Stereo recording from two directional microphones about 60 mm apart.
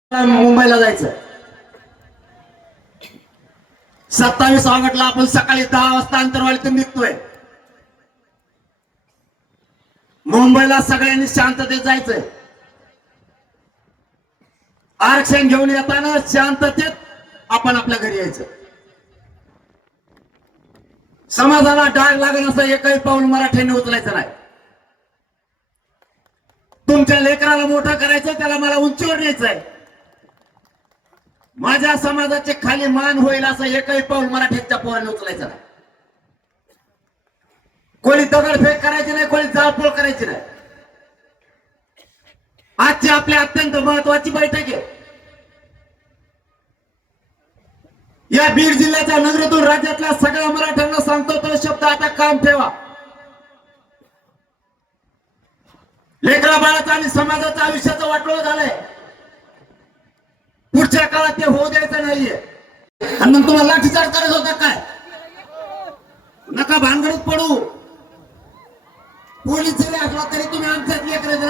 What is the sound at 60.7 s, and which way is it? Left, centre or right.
A man's voice, centre.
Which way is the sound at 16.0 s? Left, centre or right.
Right.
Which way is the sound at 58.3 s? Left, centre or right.
Right.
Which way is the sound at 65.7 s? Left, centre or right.
Left.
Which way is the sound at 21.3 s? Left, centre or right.
Right.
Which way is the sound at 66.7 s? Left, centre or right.
Left.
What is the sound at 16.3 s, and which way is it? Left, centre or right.
A man's voice, centre.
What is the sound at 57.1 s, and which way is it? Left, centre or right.
Speech, centre.